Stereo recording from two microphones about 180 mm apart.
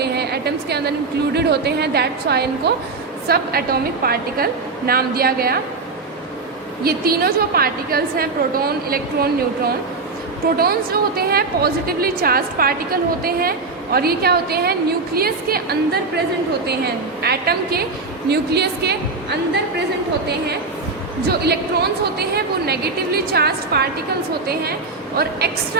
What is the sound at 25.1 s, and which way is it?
A woman's voice, 60° right (ahead or behind).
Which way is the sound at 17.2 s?
60° right (ahead or behind).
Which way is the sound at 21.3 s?
65° right (ahead or behind).